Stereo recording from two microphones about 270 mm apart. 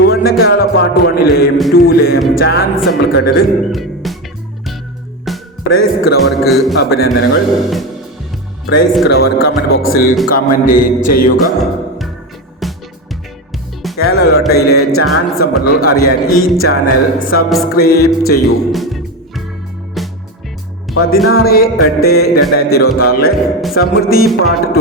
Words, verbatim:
ചുവന്ന Kerala part വണ്ണിലെയും ടൂലെയും chance നമ്മൾ കേട്ടത്. പ്രേസ് ഗ്രവർക്ക് അഭിനന്ദനങ്ങൾ. പ്രേസ് ഗ്രവർ കമന്റ് ബോക്സിൽ കമന്റ് ചെയ്യുക. കേരള ലോട്ടറിയിലെ ചാൻസ് നമ്പറുകൾ അറിയാൻ ഈ ചാനൽ സബ്സ്ക്രൈബ് ചെയ്യൂ. പതിനാറ് എട്ട് രണ്ടായിരത്തി ഇരുപത്തി ആറിലെ സമൃദ്ധി പാർട്ട്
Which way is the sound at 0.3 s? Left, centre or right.
Left.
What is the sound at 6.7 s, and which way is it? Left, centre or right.
Speech, left.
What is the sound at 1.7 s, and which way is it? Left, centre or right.
Speech, left.